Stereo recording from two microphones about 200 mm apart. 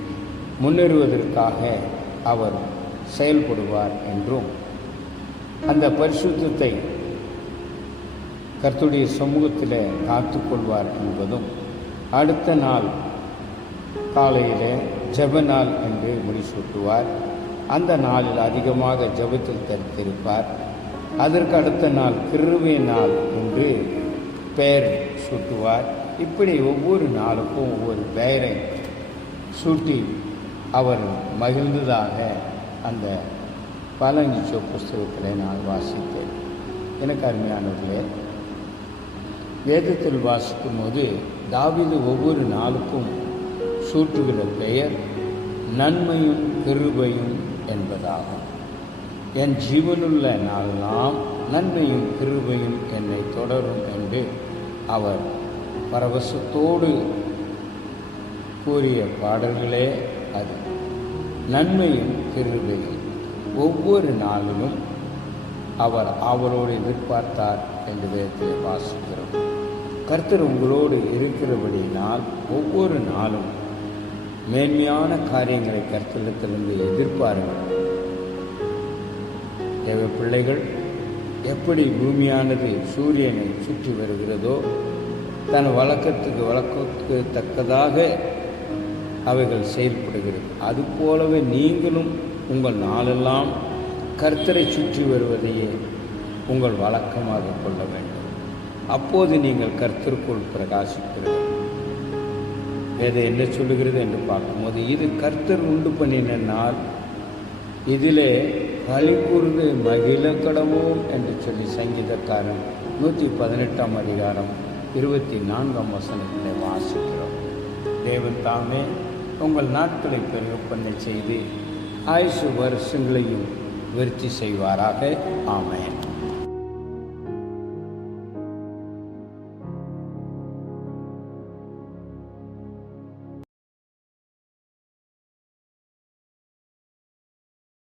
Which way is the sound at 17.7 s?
20° left (ahead or behind).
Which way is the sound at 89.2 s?
25° left (ahead or behind).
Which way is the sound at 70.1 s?
20° left (ahead or behind).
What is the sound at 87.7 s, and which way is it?
A man's voice, 25° left (ahead or behind).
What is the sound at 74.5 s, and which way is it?
A man's voice, 20° left (ahead or behind).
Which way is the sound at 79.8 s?
20° left (ahead or behind).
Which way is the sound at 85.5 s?
25° left (ahead or behind).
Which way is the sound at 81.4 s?
20° left (ahead or behind).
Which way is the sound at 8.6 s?
20° left (ahead or behind).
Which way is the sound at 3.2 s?
20° left (ahead or behind).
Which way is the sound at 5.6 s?
20° left (ahead or behind).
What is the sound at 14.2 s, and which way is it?
A man's voice, 20° left (ahead or behind).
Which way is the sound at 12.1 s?
20° left (ahead or behind).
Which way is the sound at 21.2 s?
20° left (ahead or behind).